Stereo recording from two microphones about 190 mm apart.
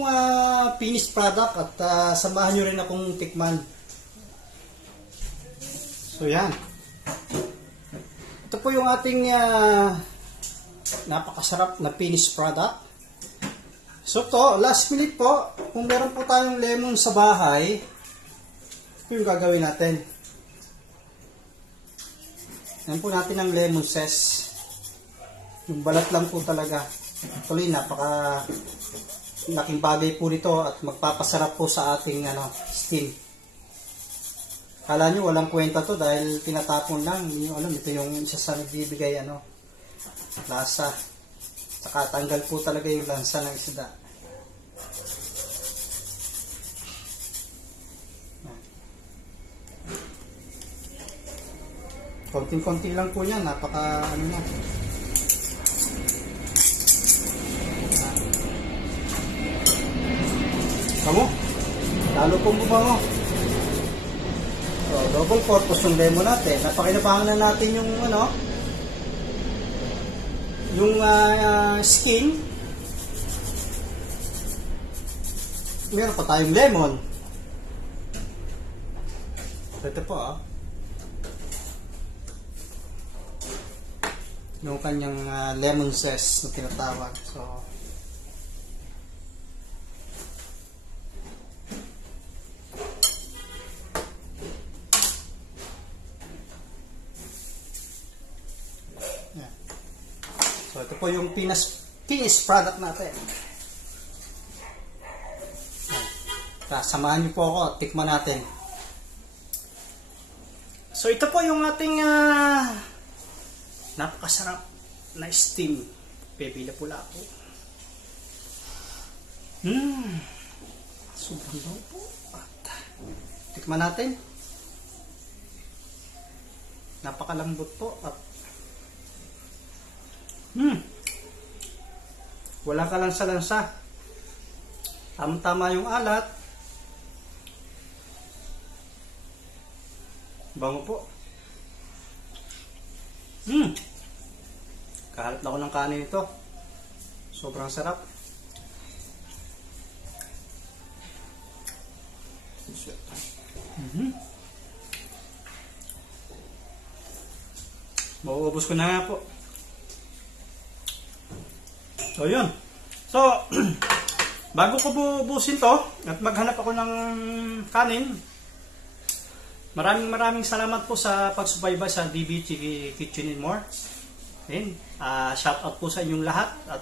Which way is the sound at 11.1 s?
25° right (ahead or behind).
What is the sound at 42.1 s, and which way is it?
Speech, 10° right (ahead or behind).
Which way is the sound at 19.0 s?
25° right (ahead or behind).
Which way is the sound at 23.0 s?
15° right (ahead or behind).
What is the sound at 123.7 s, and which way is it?
Speech, centre (ahead or behind).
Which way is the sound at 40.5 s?
15° right (ahead or behind).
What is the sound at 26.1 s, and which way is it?
Speech, 10° right (ahead or behind).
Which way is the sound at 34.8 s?
15° right (ahead or behind).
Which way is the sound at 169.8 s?
Centre (ahead or behind).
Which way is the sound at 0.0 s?
30° right (ahead or behind).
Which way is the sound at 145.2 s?
Centre (ahead or behind).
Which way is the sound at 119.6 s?
Centre (ahead or behind).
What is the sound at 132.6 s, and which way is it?
Speech, centre (ahead or behind).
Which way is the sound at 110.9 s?
Centre (ahead or behind).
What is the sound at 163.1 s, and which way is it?
Dishes, centre (ahead or behind).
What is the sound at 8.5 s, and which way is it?
Speech, 20° right (ahead or behind).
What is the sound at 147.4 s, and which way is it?
Speech, centre (ahead or behind).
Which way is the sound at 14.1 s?
25° right (ahead or behind).